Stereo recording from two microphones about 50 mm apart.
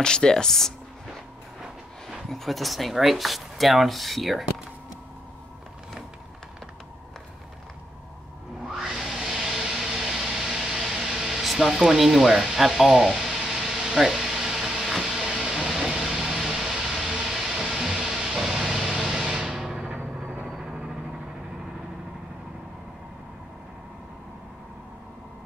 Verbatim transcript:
Watch this. I'm gonna put this thing right down here. It's not going anywhere at all. Alright.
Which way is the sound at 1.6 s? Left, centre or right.
Centre.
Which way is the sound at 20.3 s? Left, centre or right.
Centre.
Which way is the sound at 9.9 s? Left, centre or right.
Centre.